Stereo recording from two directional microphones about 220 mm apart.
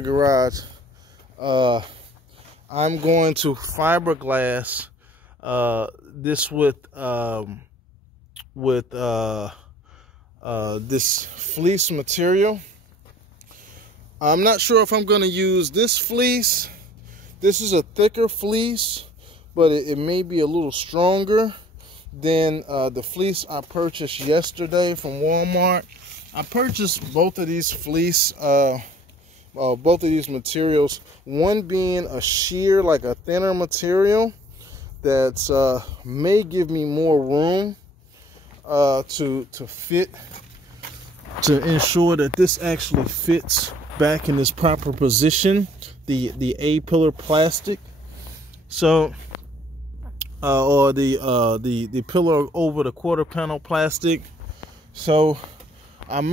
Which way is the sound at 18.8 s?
25° right (ahead or behind).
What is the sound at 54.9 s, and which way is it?
Speech, 20° right (ahead or behind).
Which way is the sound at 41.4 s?
15° right (ahead or behind).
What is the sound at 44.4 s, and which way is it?
Speech, 25° right (ahead or behind).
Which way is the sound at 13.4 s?
35° right (ahead or behind).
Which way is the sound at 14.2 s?
40° right (ahead or behind).